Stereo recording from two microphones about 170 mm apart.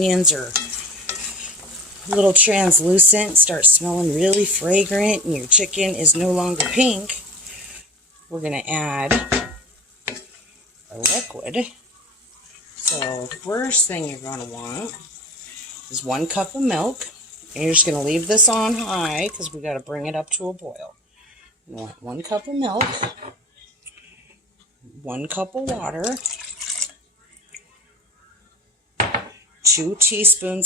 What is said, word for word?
onions are a little translucent, start smelling really fragrant, and your chicken is no longer pink, we're going to add a liquid. So first thing you're going to want is one cup of milk. And you're just going to leave this on high because we got to bring it up to a boil. You want one cup of milk, one cup of water, two teaspoons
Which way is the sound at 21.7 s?
15° right (ahead or behind).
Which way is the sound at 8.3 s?
5° right (ahead or behind).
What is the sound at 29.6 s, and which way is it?
Speech, 15° right (ahead or behind).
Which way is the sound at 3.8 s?
5° right (ahead or behind).